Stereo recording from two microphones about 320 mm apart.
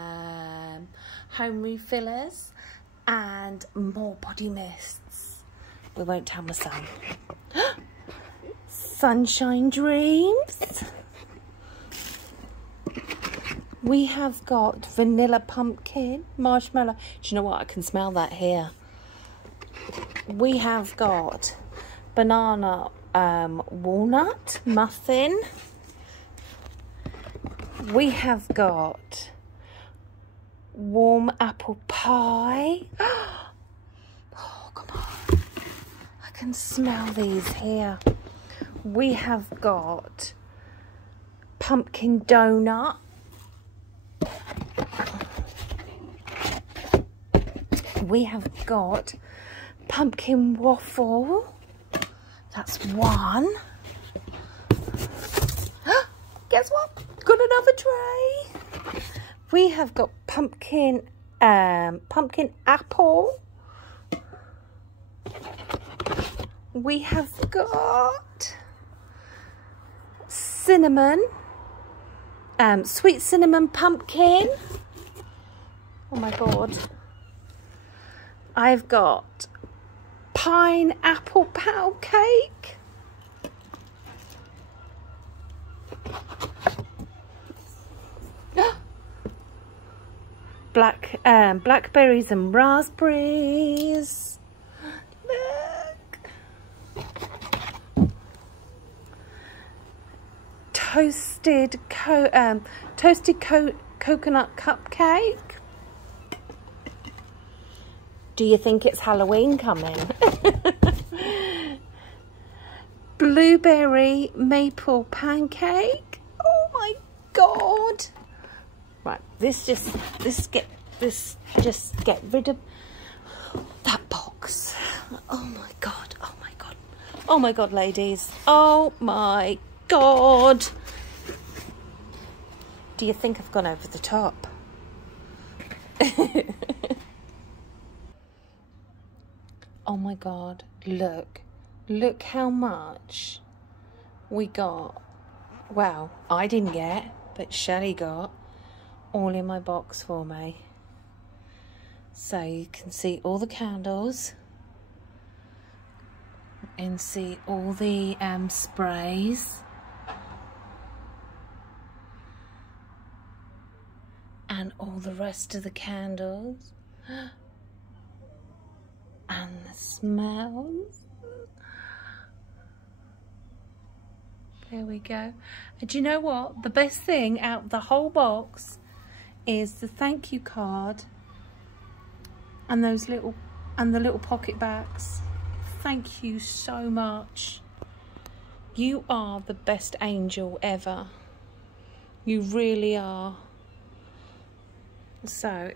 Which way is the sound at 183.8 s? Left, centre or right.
Centre.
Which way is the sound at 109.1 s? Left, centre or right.
Centre.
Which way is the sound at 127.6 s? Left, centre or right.
Centre.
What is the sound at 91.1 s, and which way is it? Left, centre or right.
A woman's voice, right.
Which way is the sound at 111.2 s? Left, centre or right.
Right.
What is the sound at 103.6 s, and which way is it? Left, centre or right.
Speech, right.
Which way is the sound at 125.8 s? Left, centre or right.
Centre.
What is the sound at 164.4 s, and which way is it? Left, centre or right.
A woman's voice, centre.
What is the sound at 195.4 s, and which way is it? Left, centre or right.
Speech, centre.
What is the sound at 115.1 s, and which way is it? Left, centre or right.
Speech, centre.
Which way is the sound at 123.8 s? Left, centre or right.
Centre.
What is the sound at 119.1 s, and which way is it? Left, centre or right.
Speech, centre.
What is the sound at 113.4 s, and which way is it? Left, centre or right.
Speech, right.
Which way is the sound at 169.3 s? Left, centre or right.
Centre.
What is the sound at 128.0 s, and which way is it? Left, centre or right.
Speech, centre.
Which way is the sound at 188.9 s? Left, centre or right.
Centre.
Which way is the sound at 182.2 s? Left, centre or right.
Centre.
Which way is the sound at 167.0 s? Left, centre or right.
Centre.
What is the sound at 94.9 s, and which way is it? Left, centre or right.
Whimper, centre.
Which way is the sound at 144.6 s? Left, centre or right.
Centre.